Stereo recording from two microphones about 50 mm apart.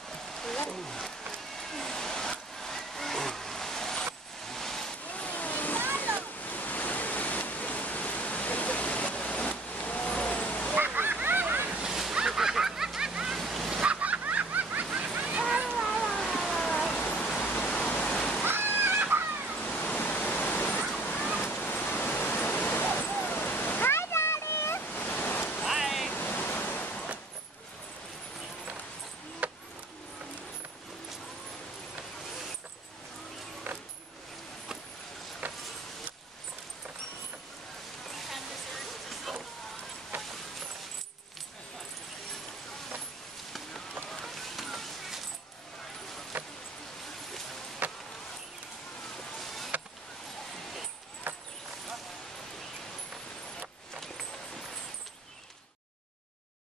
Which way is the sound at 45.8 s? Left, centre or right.
Centre.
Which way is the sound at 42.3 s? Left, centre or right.
Centre.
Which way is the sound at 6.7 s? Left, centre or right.
Left.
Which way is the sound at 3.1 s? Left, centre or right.
Centre.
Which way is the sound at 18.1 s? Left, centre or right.
Left.